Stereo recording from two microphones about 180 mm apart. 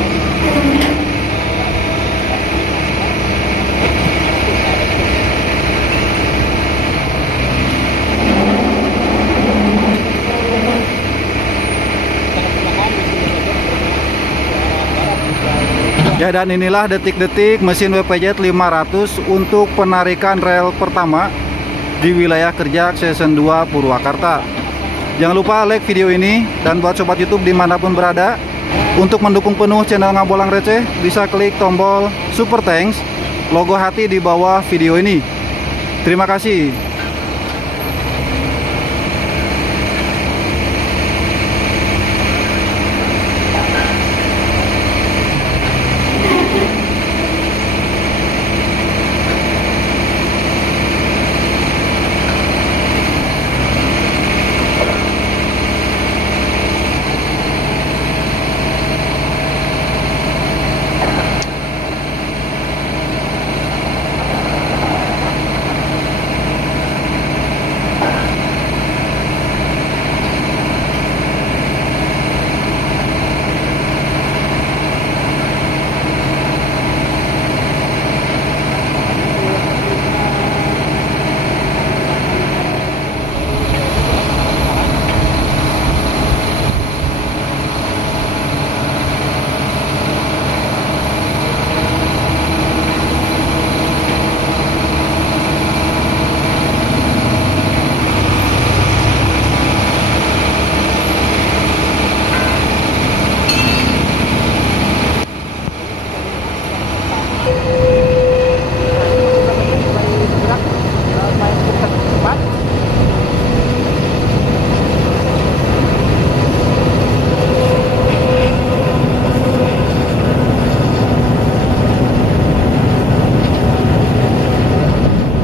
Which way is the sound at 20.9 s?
Centre (ahead or behind).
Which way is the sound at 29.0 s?
Centre (ahead or behind).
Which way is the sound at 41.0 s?
50° left (ahead or behind).